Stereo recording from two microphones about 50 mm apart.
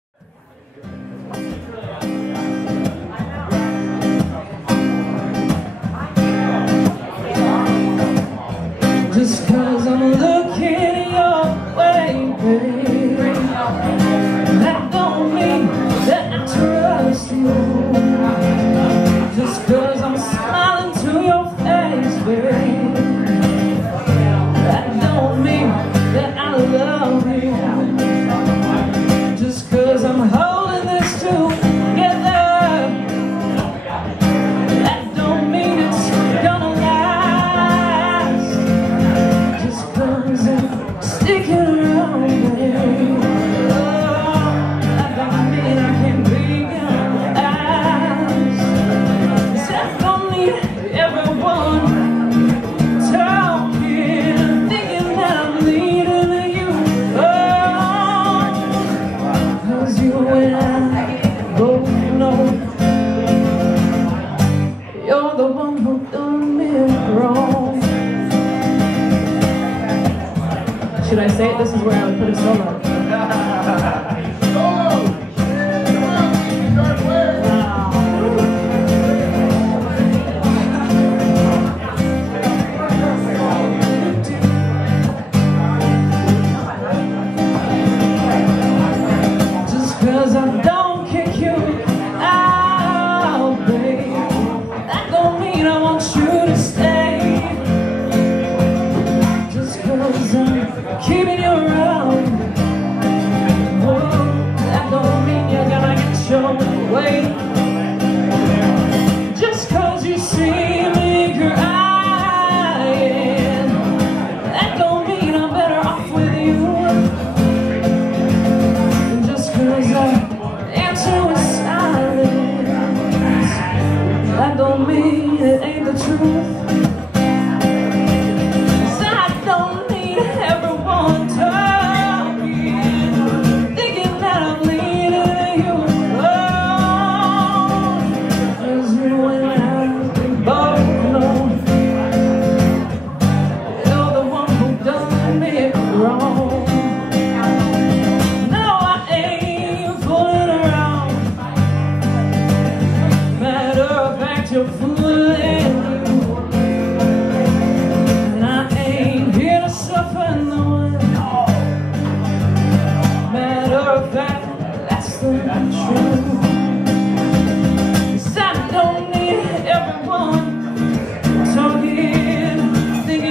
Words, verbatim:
Just cause I'm looking your way, baby, that don't mean that I trust you. Just cause I'm smiling to your face, baby, that don't mean that I love you. Just cause I'm holding this together, that don't mean it's gonna last. Just cause I'm sticking around, baby, oh, that don't mean I can be your ass. Except don't need everyone talking, thinking that I'm leading you. Oh, cause you and I both know you're the one who done me wrong. Should I say it? This is where I would put a solo. Just cause I don't kick you out, babe, that don't mean I want you to stay. Just cause I'm keeping you around, oh, that don't mean you're gonna get your way. Just cause you see me crying, that don't mean I'm better off with you. And just cause I answer with silence, that don't mean it ain't the truth. You're fooling you, and I ain't here to suffer no one. Matter of fact, that's the truth. 'Cause I don't need everyone talking.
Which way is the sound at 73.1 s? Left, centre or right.
Centre.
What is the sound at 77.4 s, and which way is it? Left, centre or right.
Music, centre.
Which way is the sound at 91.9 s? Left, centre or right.
Centre.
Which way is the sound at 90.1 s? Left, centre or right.
Centre.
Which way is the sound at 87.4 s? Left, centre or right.
Centre.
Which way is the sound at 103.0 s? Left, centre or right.
Centre.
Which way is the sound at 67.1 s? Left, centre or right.
Centre.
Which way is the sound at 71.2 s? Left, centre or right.
Centre.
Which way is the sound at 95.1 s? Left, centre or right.
Right.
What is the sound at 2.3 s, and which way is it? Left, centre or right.
Music, centre.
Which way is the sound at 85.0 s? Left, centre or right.
Centre.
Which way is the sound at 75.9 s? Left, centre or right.
Centre.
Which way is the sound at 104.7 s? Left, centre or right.
Centre.